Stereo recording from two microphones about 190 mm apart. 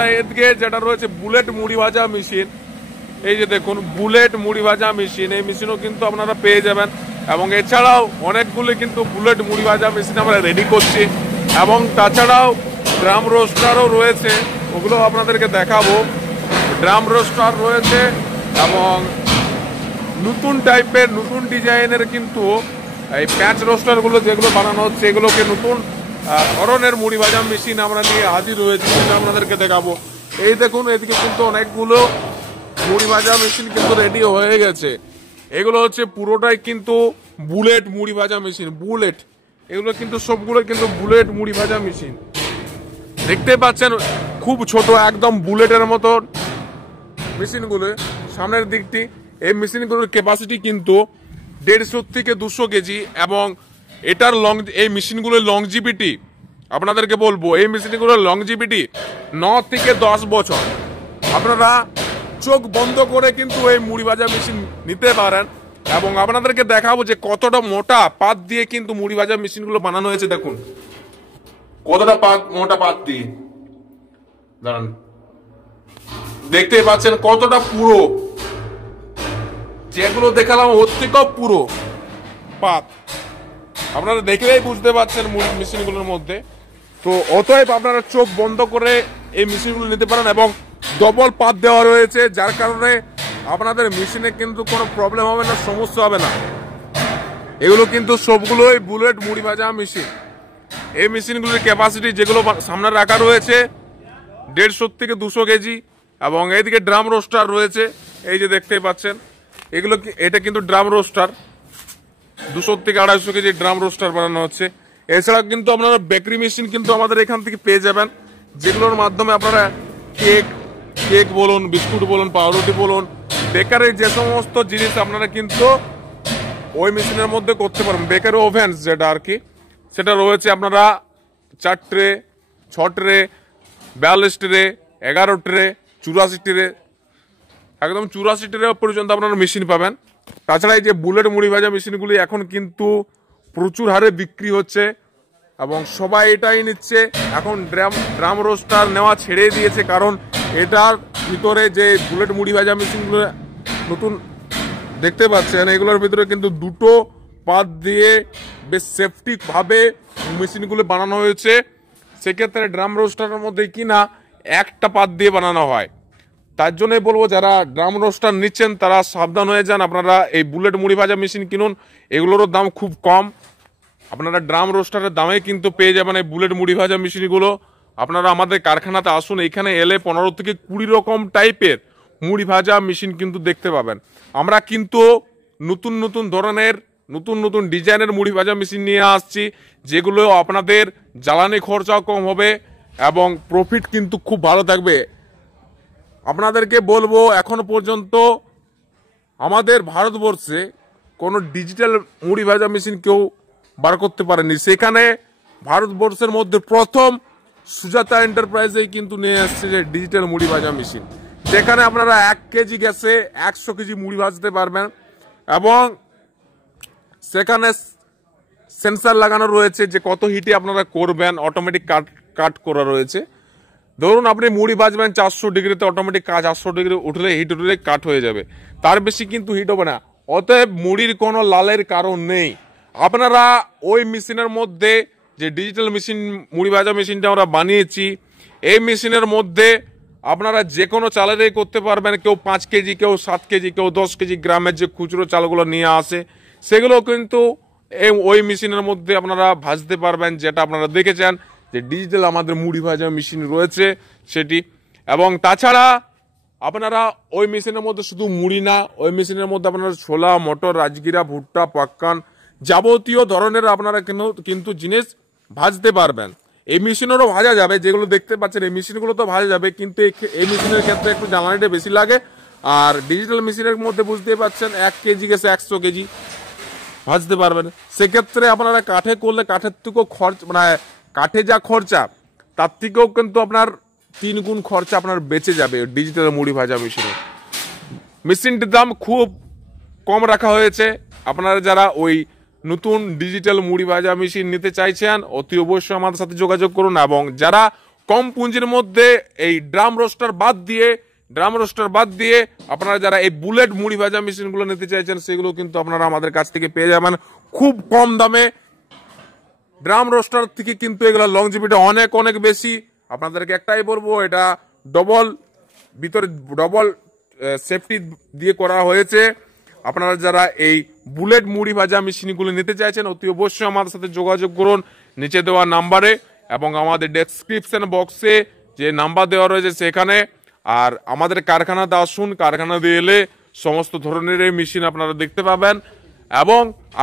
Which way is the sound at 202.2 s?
5° left (ahead or behind).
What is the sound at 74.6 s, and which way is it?
A man's voice, 10° left (ahead or behind).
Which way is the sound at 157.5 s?
25° left (ahead or behind).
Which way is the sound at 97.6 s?
20° left (ahead or behind).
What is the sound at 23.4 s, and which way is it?
A man's voice, 5° right (ahead or behind).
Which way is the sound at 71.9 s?
10° left (ahead or behind).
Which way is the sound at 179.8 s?
Centre (ahead or behind).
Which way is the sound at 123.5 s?
10° right (ahead or behind).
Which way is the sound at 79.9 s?
5° right (ahead or behind).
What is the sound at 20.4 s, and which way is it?
Speech, 5° right (ahead or behind).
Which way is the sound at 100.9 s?
5° left (ahead or behind).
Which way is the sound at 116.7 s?
20° right (ahead or behind).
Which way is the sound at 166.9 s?
15° right (ahead or behind).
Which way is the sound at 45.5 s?
5° left (ahead or behind).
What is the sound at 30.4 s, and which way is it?
Speech, 20° right (ahead or behind).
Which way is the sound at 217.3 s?
15° left (ahead or behind).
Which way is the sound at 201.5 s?
5° left (ahead or behind).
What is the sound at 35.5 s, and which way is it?
Speech, 10° right (ahead or behind).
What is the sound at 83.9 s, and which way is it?
Speech, centre (ahead or behind).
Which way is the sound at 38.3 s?
30° right (ahead or behind).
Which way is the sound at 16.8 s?
Centre (ahead or behind).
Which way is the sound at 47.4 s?
15° left (ahead or behind).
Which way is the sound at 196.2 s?
15° left (ahead or behind).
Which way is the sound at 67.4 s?
Centre (ahead or behind).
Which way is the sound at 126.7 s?
15° right (ahead or behind).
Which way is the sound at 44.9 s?
20° left (ahead or behind).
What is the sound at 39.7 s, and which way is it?
A man's voice, 5° left (ahead or behind).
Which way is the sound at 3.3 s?
5° left (ahead or behind).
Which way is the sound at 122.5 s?
20° right (ahead or behind).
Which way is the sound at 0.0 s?
5° left (ahead or behind).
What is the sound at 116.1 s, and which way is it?
Speech, 50° right (ahead or behind).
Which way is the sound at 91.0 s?
25° left (ahead or behind).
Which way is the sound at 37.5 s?
40° right (ahead or behind).